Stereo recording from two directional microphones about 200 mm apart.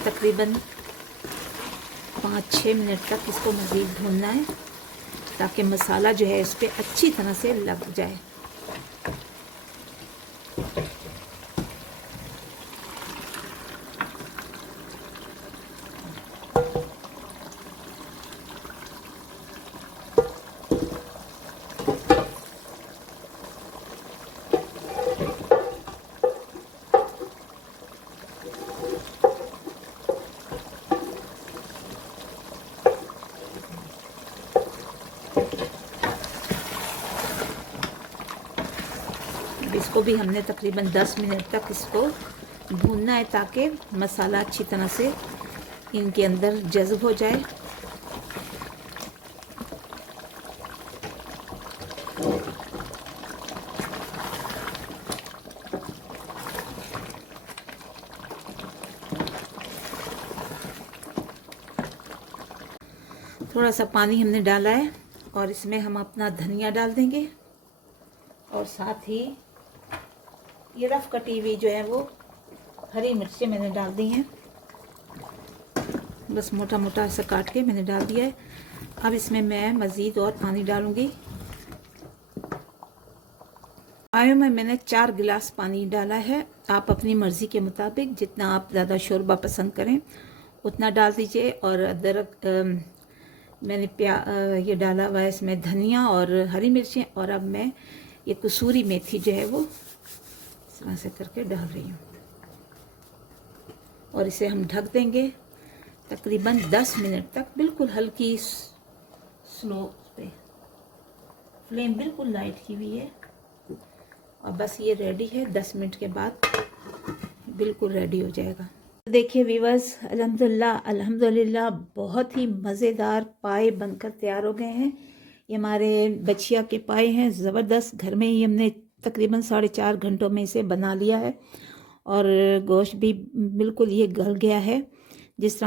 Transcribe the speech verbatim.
तकरीबन पाँच छः मिनट तक इसको मज़ीद भूनना है ताकि मसाला जो है इस पर अच्छी तरह से लग जाए। इसको भी हमने तकरीबन दस मिनट तक इसको भूनना है ताकि मसाला अच्छी तरह से इनके अंदर जज़्ब हो जाए। थोड़ा सा पानी हमने डाला है और इसमें हम अपना धनिया डाल देंगे और साथ ही ये रफ कटी हुई जो है वो हरी मिर्चें मैंने डाल दी हैं, बस मोटा मोटा ऐसा काट के मैंने डाल दिया है। अब इसमें मैं मज़ीद और पानी डालूंगी। आयो में मैंने चार गिलास पानी डाला है। आप अपनी मर्ज़ी के मुताबिक जितना आप ज़्यादा शोरबा पसंद करें उतना डाल दीजिए। और अदरक मैंने प्या ये डाला हुआ है, इसमें धनिया और हरी मिर्चें, और अब मैं ये कसूरी मेथी जो है वो इस तरह से करके डाल रही हूँ और इसे हम ढक देंगे तकरीबन दस मिनट तक, बिल्कुल हल्की स्लो पे, फ्लेम बिल्कुल लाइट की हुई है। और बस ये रेडी है, दस मिनट के बाद बिल्कुल रेडी हो जाएगा। देखिए वीवर्स, अल्हम्दुलिल्लाह अल्हम्दुलिल्लाह बहुत ही मज़ेदार पाए बनकर तैयार हो गए हैं। ये हमारे बचिया के पाए हैं, ज़बरदस्त। घर में ही हमने तकरीबन साढ़े चार घंटों में इसे बना लिया है और गोश्त भी बिल्कुल ये गल गया है जिस तरह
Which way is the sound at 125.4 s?
Centre (ahead or behind).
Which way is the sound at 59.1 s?
10° left (ahead or behind).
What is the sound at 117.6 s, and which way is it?
Speech, 55° right (ahead or behind).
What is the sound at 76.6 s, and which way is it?
A woman's voice, 55° right (ahead or behind).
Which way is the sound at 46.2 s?
55° right (ahead or behind).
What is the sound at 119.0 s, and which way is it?
Speech, 5° left (ahead or behind).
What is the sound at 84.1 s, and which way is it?
A woman's voice, 50° right (ahead or behind).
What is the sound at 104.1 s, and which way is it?
Speech, 55° right (ahead or behind).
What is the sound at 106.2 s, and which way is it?
Speech, 55° right (ahead or behind).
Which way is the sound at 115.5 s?
60° right (ahead or behind).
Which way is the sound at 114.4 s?
60° right (ahead or behind).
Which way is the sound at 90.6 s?
55° right (ahead or behind).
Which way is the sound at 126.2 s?
30° right (ahead or behind).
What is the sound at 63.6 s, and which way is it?
A woman's voice, 55° right (ahead or behind).